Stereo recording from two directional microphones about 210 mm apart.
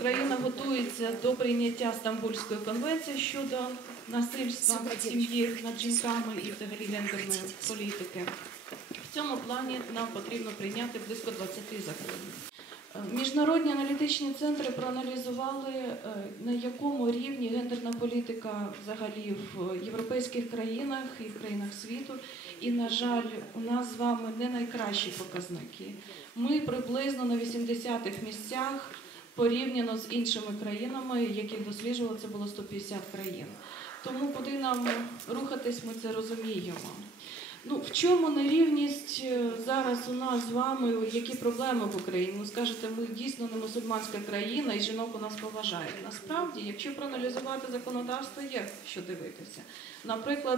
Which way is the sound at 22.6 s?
5° left (ahead or behind).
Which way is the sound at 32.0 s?
20° left (ahead or behind).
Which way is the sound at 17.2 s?
10° left (ahead or behind).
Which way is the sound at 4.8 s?
10° left (ahead or behind).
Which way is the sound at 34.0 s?
20° left (ahead or behind).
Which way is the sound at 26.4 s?
10° left (ahead or behind).